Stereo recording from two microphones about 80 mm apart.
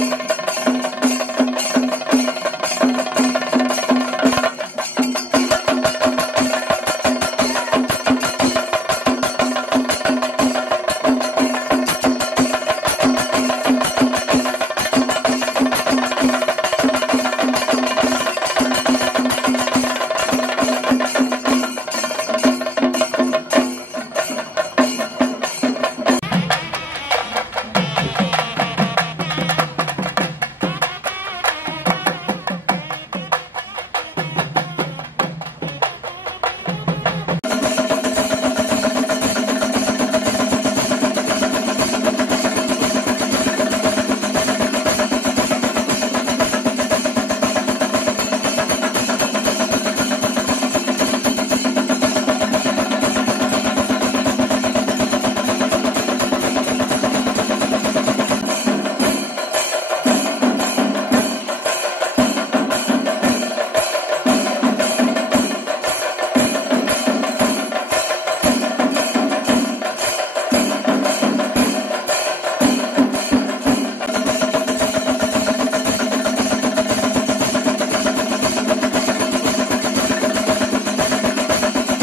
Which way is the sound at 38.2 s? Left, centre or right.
Centre.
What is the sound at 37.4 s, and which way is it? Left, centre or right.
Music, left.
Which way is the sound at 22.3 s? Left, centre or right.
Centre.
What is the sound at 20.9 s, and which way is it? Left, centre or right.
Music, centre.